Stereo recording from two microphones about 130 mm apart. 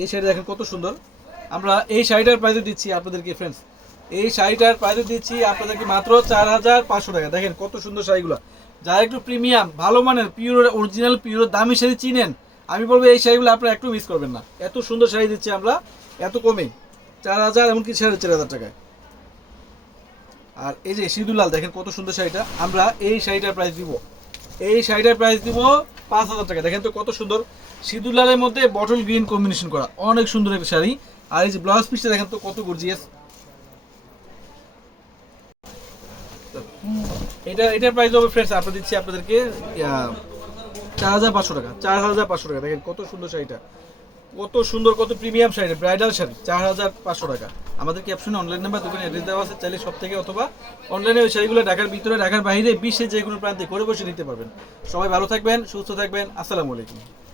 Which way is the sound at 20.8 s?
65° right (ahead or behind).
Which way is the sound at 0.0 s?
20° right (ahead or behind).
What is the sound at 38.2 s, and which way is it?
Speech, 10° right (ahead or behind).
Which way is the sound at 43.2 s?
25° right (ahead or behind).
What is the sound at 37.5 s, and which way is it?
Speech, 10° right (ahead or behind).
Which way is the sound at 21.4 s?
20° right (ahead or behind).